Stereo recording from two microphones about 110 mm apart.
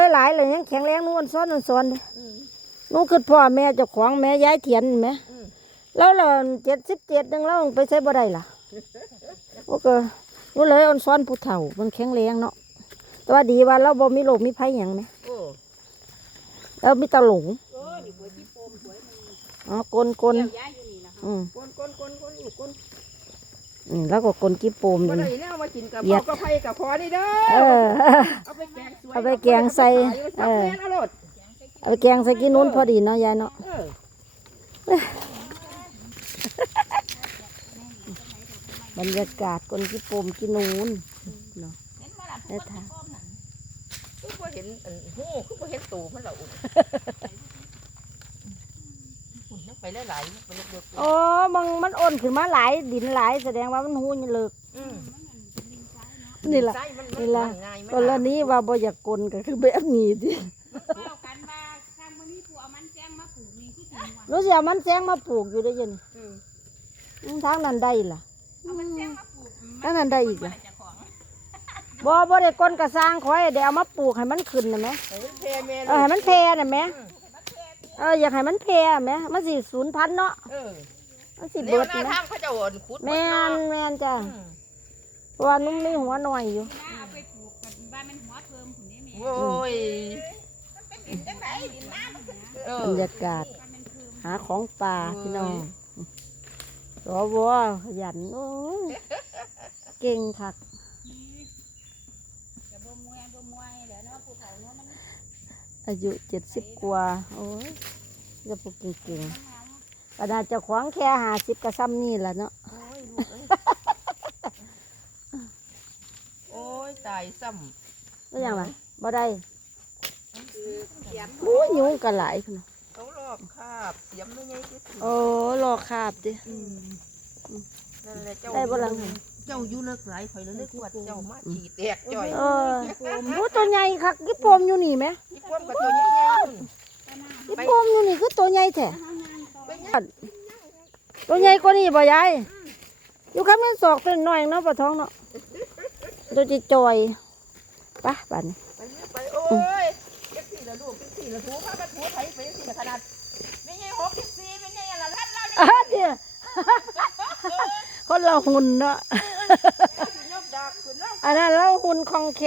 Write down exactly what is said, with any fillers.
หลายเลยยังแข็งแรงนู่นซ้อนนู่นซ้อนนู่นคือพ่อแม่เจ้าของแม่ย้ายเถียนไหมแล้วเราเจ็ดสิบเจ็ดนึงแล้วไปใช้บ่ได้ล่ะโอเคนู่นเลยอ่อนซ้อนผู้เฒ่ามันแข็งแรงเนาะแต่ว่าดีว่าเราบ่มีโรคมีภัยอย่างไหมแล้วมีตะหลงอ๋อกลกลอืมกลกลกลกลกลอืมแล้วก็กลกิ๊บโปมนี่เอามากินกับพ่อกับไผ่กับพอนี่เด้อเอาไปแกงเอาไปแกงใส่เออเอาไปแกงใส่กินนู้นพอดีเนาะยายเนาะบรรยากาศกลกิ๊บโปมกินนู้นเนาะได้ทานก็เห็นหูก็เห็นตูมันเราอุ่นไปหลายๆโอ้มันมันอ่อนขึ้นมาหลายดินหลายแสดงว่ามันหูนี่เลิกนี่แหละนี่แหละกรณีว่าบ่อยากกลก็คือแบบนี้ดิรู้สึกมันแซงมาปลูกอยู่ได้ยินทางนั้นได้ล่ะทางนั้นได้อีกล่ะบ่บ่ได้กลกระซังคอยเดี๋ยวเอามาปลูกให้มันขึ้นนะแม่เออให้มันแพร่นะแม่เอออยากให้มันแพร่ไหมมันสิศูนย์พันเนาะมันสิเบิดไหมแม่นแม่นจ้ะเพราะว่านุ่มนี่หัวหน่อยอยู่โอ้ยบรรยากาศหาของป่าพี่น้องรอวัวขยันโอ้เก่งคักอายุเจ็ดสิบกว่าโอ้ยจะปลูกเก่งๆขนาดจะขวางแค่หาสิบกระซ้ำนี่แหละเนาะโอ้ยตายซ้ำไม่ยังไงบ่ได้โอ้ยยุ่งกันหลายคนเขาหลอกคาบย้ำไม่ไงโอ้หลอกคาบดิได้บ่ลังเจ้าอยู่เลิกหลายคอยแล้วเลิกขวดเจ้ามาฉี่แตกจ่อยเออรู้ตัวใหญ่คักกิ๊บโปมอยู่นี่ไหมกิ๊บโปมกับตัวใหญ่กิ๊บโปมอยู่นี่คือตัวใหญ่แท้ตัวใหญ่กว่านี่บ่ยายอยู่ข้างนั้นศอกตัวน้อยเนาะปะท้องเนาะตัวจิจ่อยปะบัดนี้ไปโอ้ยเก็บสี่ละลูกเก็บสี่ละถูข้าวกระถูไถไปสี่ละขนาดไม่ใช่หกสิบสี่ไม่ใช่อะไรรัดเราเนี่ยคนเราหุ่นเนาะอันนั้นเราหุ่นคองเค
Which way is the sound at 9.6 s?
25° left (ahead or behind).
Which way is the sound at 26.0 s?
Centre (ahead or behind).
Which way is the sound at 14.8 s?
45° left (ahead or behind).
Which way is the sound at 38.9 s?
20° left (ahead or behind).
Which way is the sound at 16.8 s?
35° left (ahead or behind).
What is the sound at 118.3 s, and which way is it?
Speech, 30° left (ahead or behind).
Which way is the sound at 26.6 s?
25° left (ahead or behind).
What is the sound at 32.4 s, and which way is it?
Speech, 40° left (ahead or behind).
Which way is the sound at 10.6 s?
45° left (ahead or behind).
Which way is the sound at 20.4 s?
20° right (ahead or behind).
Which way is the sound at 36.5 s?
15° left (ahead or behind).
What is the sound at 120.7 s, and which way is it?
Speech, 25° left (ahead or behind).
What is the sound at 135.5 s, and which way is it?
Speech, 10° left (ahead or behind).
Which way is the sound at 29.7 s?
35° left (ahead or behind).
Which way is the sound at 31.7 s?
45° left (ahead or behind).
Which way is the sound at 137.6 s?
30° left (ahead or behind).